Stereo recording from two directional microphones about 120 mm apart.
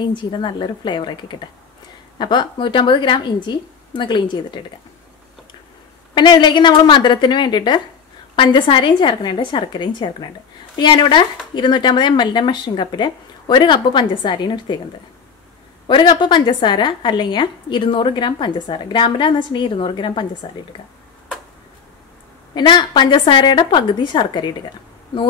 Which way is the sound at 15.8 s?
40° left (ahead or behind).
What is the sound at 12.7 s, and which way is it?
A woman's voice, 40° left (ahead or behind).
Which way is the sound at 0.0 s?
40° left (ahead or behind).